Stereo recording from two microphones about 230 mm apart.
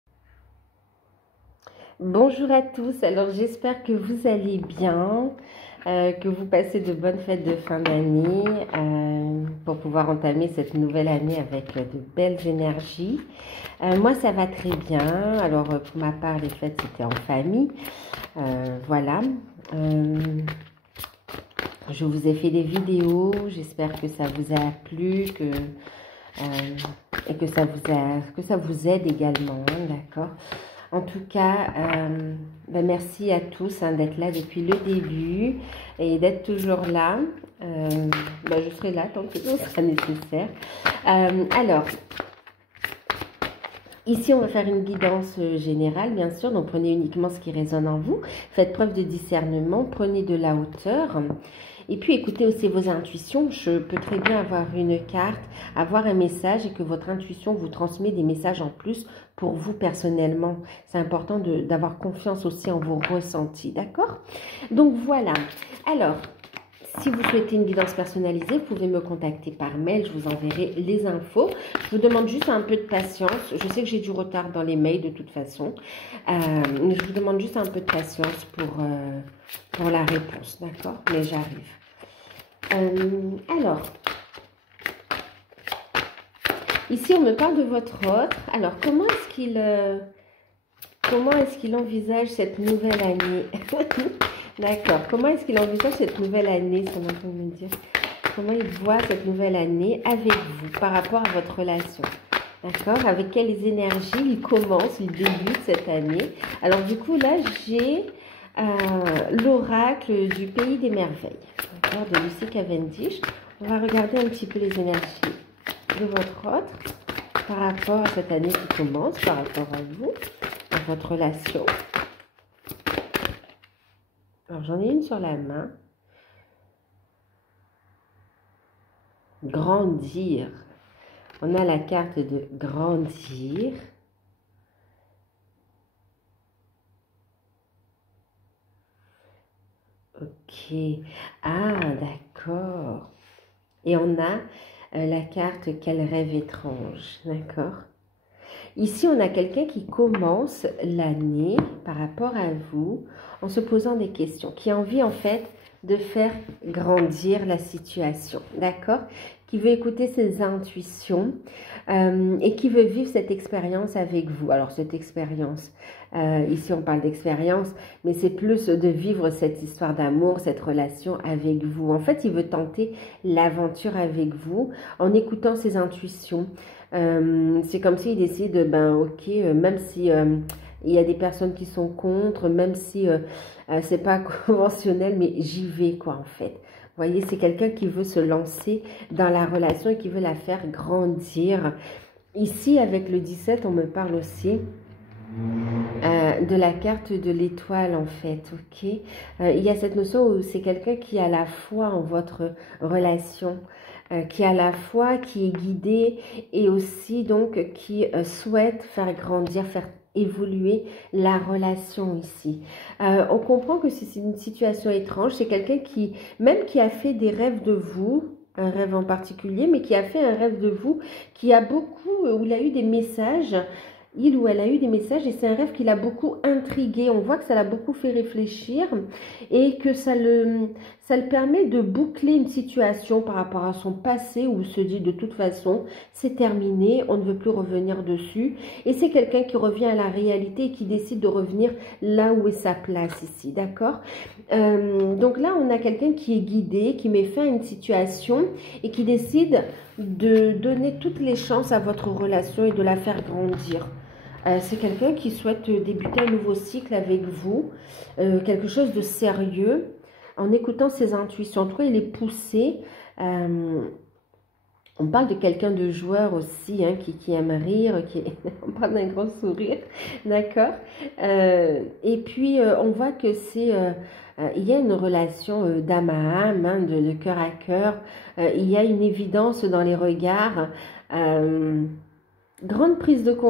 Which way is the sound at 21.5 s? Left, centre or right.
Left.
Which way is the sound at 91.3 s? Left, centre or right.
Left.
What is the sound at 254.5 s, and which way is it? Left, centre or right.
Speech, left.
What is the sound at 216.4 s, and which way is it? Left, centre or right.
A woman's voice, left.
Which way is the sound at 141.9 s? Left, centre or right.
Left.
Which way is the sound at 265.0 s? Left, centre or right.
Left.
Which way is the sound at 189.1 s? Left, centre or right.
Left.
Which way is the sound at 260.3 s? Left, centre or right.
Left.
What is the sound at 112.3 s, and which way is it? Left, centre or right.
Speech, left.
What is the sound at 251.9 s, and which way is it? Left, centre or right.
A woman's voice, left.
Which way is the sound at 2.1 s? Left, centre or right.
Left.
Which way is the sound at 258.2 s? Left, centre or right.
Left.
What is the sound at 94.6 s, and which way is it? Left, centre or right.
Speech, left.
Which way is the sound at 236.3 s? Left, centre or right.
Left.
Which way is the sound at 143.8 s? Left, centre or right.
Left.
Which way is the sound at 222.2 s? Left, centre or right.
Left.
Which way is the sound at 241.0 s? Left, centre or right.
Left.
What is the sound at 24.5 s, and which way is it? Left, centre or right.
Speech, left.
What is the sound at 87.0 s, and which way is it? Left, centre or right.
Speech, left.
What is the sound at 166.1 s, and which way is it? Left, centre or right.
A woman's voice, left.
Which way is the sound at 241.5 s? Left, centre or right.
Left.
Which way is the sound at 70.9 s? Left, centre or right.
Left.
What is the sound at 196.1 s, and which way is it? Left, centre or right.
A woman's voice, left.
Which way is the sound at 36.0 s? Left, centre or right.
Left.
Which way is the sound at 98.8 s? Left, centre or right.
Left.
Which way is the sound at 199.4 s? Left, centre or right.
Left.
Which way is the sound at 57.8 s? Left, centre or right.
Left.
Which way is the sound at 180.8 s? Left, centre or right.
Left.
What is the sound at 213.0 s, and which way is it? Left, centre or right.
A woman's voice, left.